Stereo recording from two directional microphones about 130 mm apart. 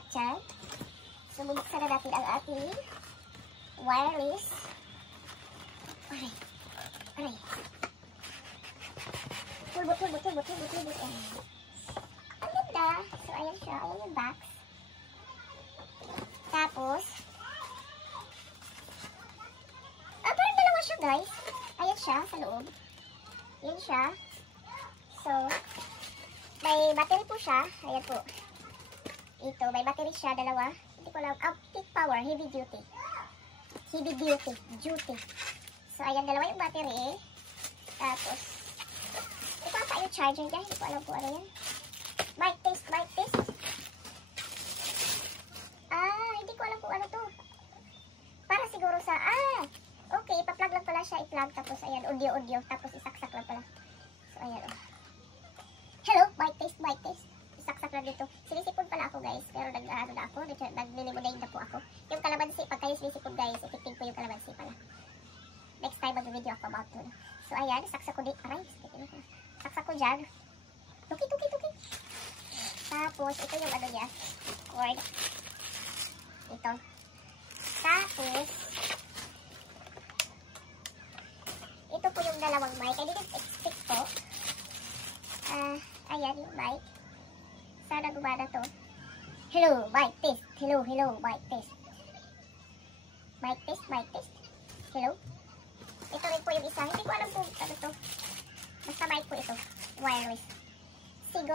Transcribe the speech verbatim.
Diyan. So, bubuksan na natin ang ating wireless. Aray. Aray. Tulbot, tulbot, tulbot, tulbot, tulbot. Ang ganda. So, ayan siya. Ayan yung box. Tapos, ah, parang dalawa siya, guys. Ayan siya sa loob. Ayan siya. So, may battery po siya. Ayan po. Ito, may battery siya, dalawa. Hindi ko alam. Ah, peak power, heavy duty. Heavy duty. Duty. So, ayan, dalawa yung battery. Tapos, ito ata yung charger niya. Hindi ko alam po ano yan. Mic test, mic test. Ah, hindi ko alam kung ano to. Para siguro sa, ah, okay, ipa-plug lang pala siya, i-plug. Tapos, ayan, audio, audio. Tapos, isaksak lang pala. So, ayan, oh. Hello, mic test, mic test. Isaksak lang dito. Sinisipon pala ako, guys. Pero nag-ano na ako. Nag-limonade na po ako. Yung kalamansi, pag kayo sinisipon, guys, ipiting ko yung kalamansi pala. Next time, mag-video ako about to. So, ayan, saksak ko dito. Aray, saksak ko dyan. Tuki, tuki, tuki. Tapos, ito yung ano niya. Cord. Ito. Tapos, ito po yung dalawang mic. I didn't expect po. Ah, uh, ayan yung mic. Sana gumana to. Hello, mic test. Hello, hello, mic test. Mic test, mic test. Hello. Ito rin po yung isa. Hindi ko alam kung ano to. Basta mic po ito. Wireless. Siguro.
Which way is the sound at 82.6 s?
25° right (ahead or behind).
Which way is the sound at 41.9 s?
10° right (ahead or behind).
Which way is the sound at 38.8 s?
10° right (ahead or behind).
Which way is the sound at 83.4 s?
10° right (ahead or behind).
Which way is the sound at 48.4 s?
5° right (ahead or behind).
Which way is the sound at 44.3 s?
Centre (ahead or behind).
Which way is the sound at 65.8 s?
5° right (ahead or behind).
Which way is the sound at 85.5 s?
Centre (ahead or behind).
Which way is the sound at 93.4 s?
5° right (ahead or behind).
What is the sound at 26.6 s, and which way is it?
Speech, 5° right (ahead or behind).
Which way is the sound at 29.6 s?
5° right (ahead or behind).